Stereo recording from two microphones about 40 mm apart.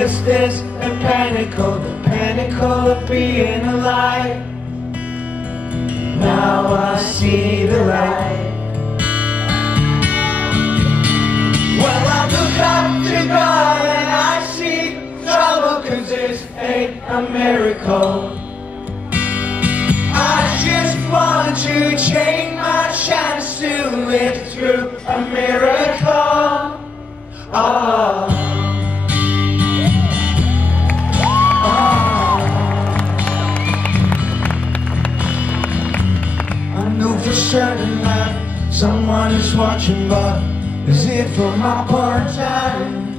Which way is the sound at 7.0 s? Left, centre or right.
Right.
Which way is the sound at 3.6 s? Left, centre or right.
Right.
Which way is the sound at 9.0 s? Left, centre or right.
Right.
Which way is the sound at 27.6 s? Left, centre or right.
Left.